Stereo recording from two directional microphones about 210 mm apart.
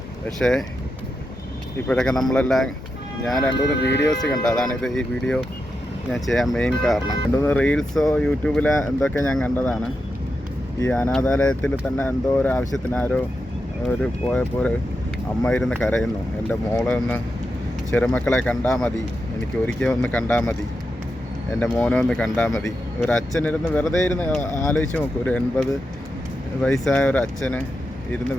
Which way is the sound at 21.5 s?
5° left (ahead or behind).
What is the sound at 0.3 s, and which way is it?
Speech, centre (ahead or behind).